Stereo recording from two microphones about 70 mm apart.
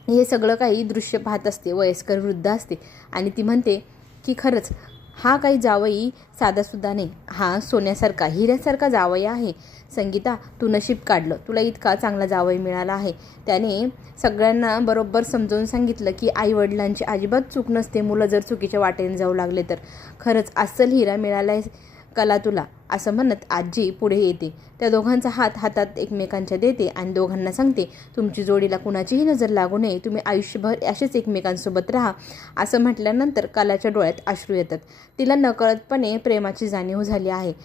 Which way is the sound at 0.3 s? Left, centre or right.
Left.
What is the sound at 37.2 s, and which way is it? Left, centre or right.
A woman's voice, left.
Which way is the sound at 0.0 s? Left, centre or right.
Left.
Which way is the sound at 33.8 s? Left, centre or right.
Left.